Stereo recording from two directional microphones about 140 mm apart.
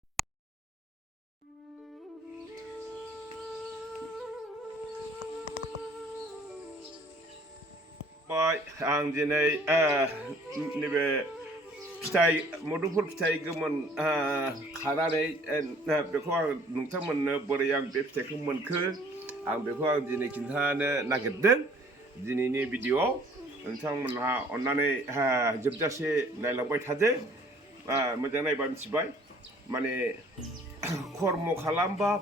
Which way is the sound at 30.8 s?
20° right (ahead or behind).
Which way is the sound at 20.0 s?
15° right (ahead or behind).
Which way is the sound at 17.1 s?
10° right (ahead or behind).